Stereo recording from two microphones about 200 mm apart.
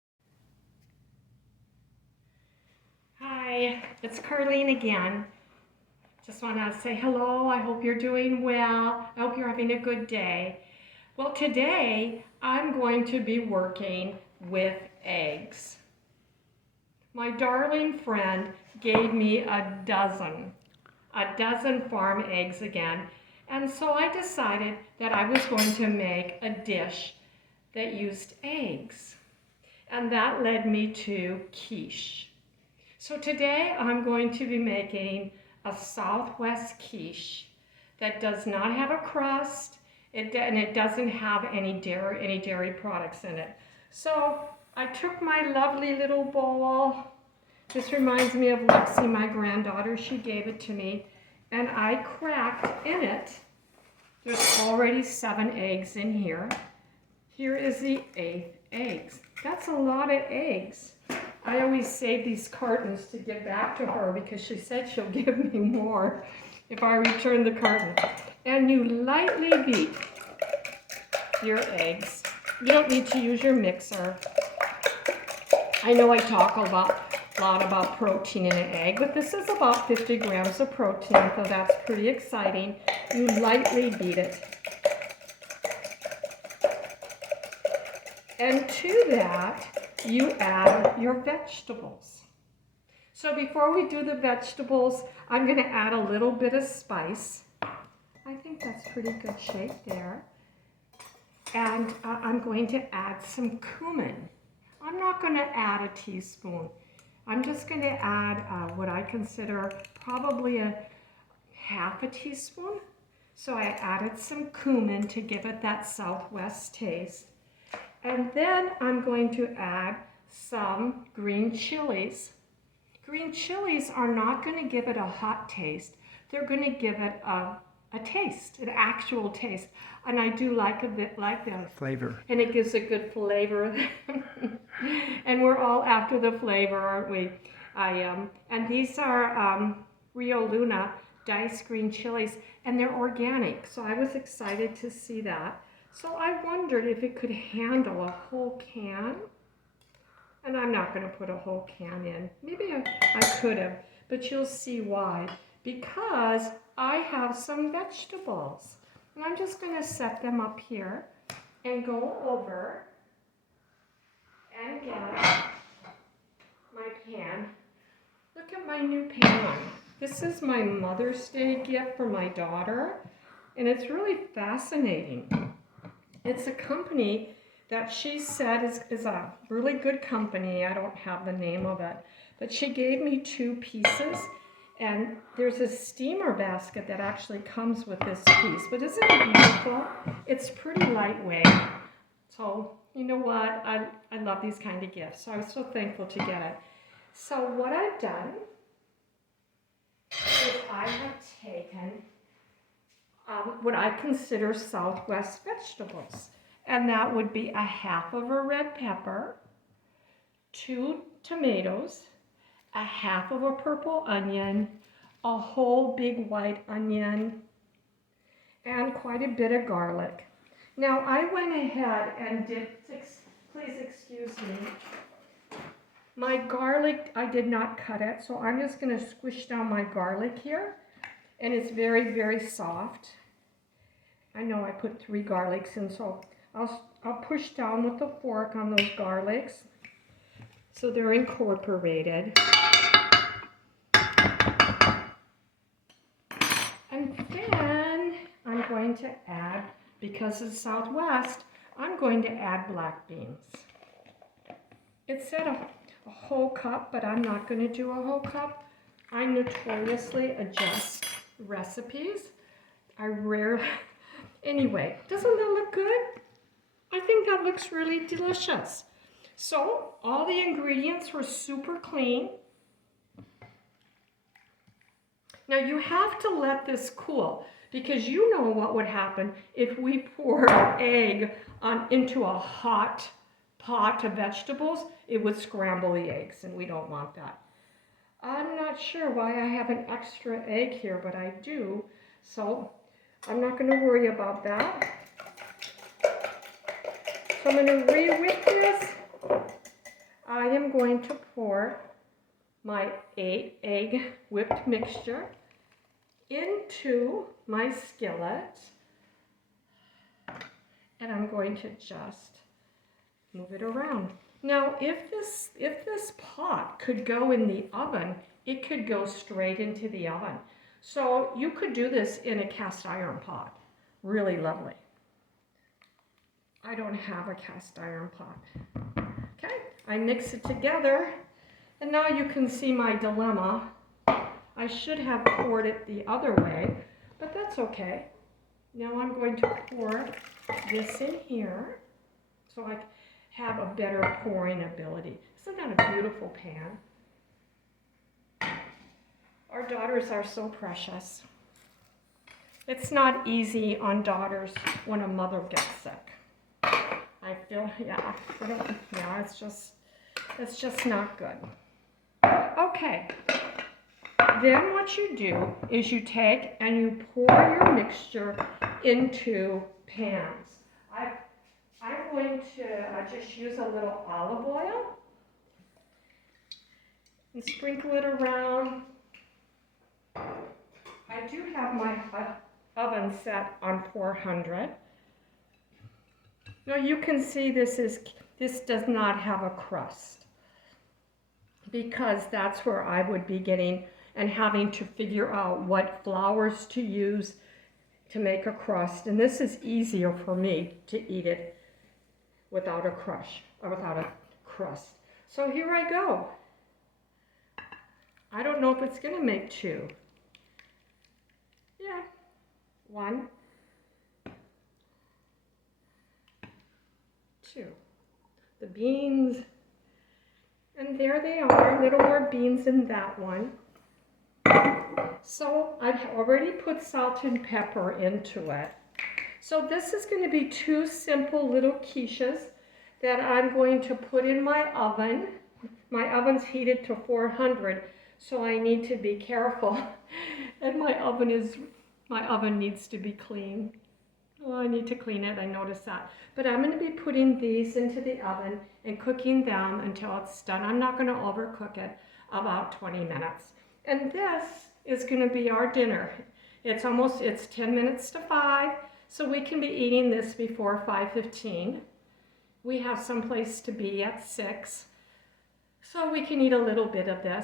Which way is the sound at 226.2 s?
25° right (ahead or behind).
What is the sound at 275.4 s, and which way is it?
A woman's voice, 20° right (ahead or behind).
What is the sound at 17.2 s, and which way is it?
A woman's voice, 25° right (ahead or behind).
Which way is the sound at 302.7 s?
20° right (ahead or behind).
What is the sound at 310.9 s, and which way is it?
A woman's voice, 20° right (ahead or behind).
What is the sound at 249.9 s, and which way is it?
A woman's voice, 25° right (ahead or behind).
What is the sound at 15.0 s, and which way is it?
A woman's voice, 25° right (ahead or behind).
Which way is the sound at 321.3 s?
25° right (ahead or behind).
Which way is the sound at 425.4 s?
25° right (ahead or behind).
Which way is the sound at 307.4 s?
20° right (ahead or behind).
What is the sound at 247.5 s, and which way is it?
Child singing, 20° right (ahead or behind).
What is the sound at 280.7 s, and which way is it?
Speech, 25° right (ahead or behind).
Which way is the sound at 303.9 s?
20° right (ahead or behind).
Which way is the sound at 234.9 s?
20° right (ahead or behind).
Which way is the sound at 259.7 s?
5° right (ahead or behind).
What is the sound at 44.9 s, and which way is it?
A woman's voice, 25° right (ahead or behind).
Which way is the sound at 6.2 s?
25° right (ahead or behind).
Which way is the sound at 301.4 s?
15° right (ahead or behind).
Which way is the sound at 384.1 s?
25° right (ahead or behind).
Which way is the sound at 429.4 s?
25° right (ahead or behind).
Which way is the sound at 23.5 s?
25° right (ahead or behind).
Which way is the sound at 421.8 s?
25° right (ahead or behind).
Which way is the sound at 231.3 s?
20° right (ahead or behind).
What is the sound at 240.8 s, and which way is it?
Speech, 35° right (ahead or behind).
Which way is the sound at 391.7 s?
25° right (ahead or behind).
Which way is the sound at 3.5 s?
30° right (ahead or behind).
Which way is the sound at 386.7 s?
25° right (ahead or behind).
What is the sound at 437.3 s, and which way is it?
Speech, 25° right (ahead or behind).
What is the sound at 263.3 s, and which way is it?
A woman's voice, 20° right (ahead or behind).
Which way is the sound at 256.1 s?
20° right (ahead or behind).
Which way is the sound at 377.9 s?
30° right (ahead or behind).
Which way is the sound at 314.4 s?
25° right (ahead or behind).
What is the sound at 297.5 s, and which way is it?
Speech, 15° right (ahead or behind).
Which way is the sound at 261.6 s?
25° right (ahead or behind).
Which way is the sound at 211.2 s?
25° right (ahead or behind).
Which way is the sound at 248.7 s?
20° right (ahead or behind).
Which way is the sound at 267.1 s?
35° right (ahead or behind).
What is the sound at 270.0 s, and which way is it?
A woman's voice, 30° right (ahead or behind).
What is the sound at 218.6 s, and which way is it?
A woman's voice, 20° right (ahead or behind).